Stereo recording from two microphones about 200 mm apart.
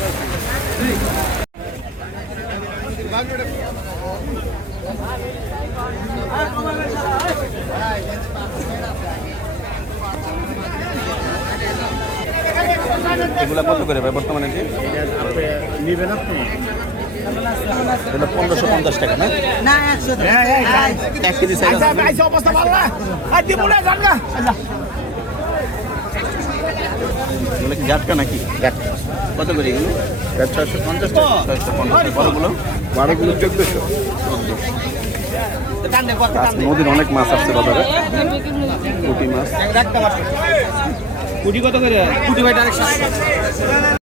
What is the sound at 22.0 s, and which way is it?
Speech, 45° right (ahead or behind).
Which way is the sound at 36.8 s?
10° right (ahead or behind).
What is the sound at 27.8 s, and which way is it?
Speech, 10° right (ahead or behind).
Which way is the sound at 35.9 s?
45° right (ahead or behind).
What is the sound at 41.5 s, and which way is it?
Speech, 40° right (ahead or behind).